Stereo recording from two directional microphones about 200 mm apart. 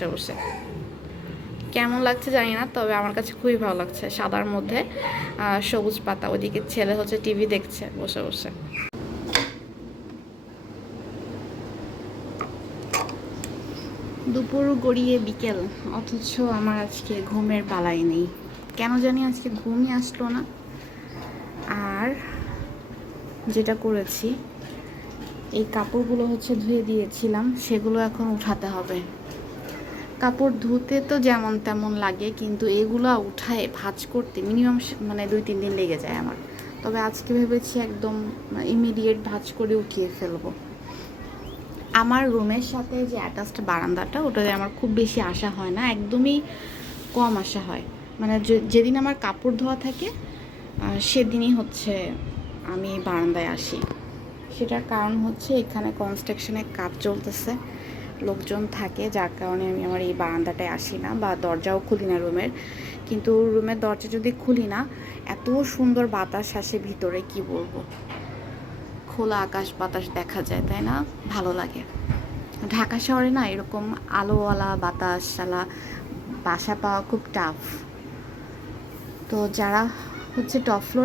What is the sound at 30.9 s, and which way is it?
A woman's voice, 5° left (ahead or behind).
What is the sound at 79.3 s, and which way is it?
A woman's voice, 20° right (ahead or behind).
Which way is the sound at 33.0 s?
Centre (ahead or behind).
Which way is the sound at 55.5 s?
25° right (ahead or behind).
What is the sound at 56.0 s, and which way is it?
A woman's voice, 5° right (ahead or behind).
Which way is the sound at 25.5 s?
20° right (ahead or behind).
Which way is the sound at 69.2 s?
Centre (ahead or behind).